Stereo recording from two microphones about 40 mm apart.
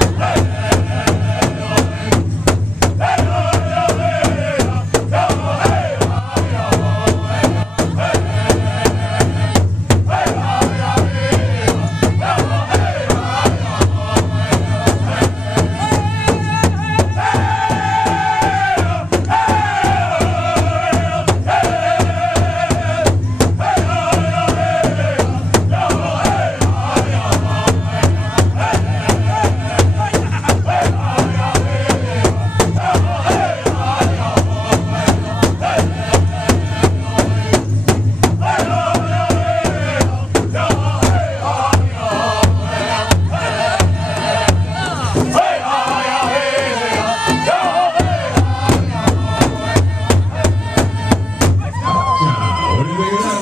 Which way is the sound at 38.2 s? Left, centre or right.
Centre.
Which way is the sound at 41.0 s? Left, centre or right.
Centre.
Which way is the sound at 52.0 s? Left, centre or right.
Right.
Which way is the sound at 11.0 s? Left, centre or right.
Left.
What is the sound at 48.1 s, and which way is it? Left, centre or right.
Music, centre.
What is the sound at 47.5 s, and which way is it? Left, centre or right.
Music, centre.